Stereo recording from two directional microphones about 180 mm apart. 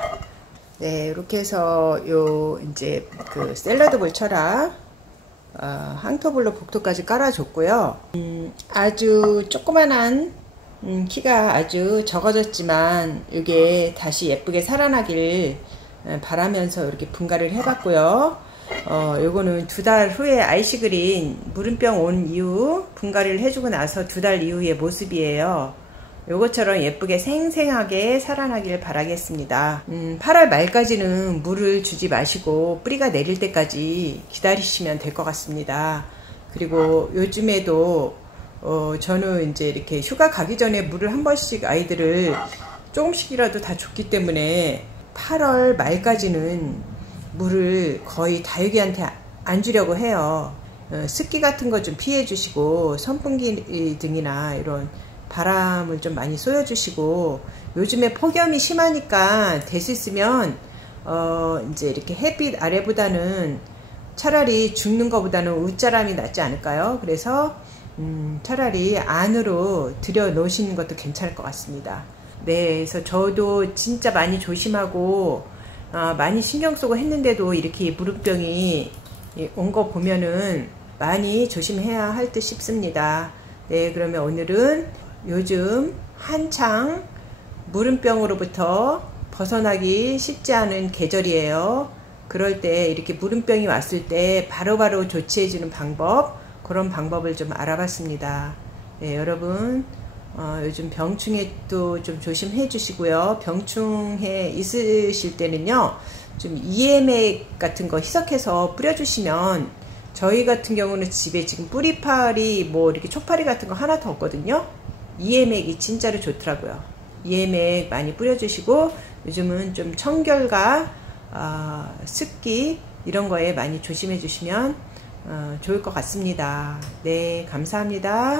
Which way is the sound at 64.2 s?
20° right (ahead or behind).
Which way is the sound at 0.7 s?
15° right (ahead or behind).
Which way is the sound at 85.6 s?
15° right (ahead or behind).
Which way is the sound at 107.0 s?
15° right (ahead or behind).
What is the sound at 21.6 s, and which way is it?
Speech, 15° right (ahead or behind).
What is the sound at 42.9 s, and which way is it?
Speech, 15° right (ahead or behind).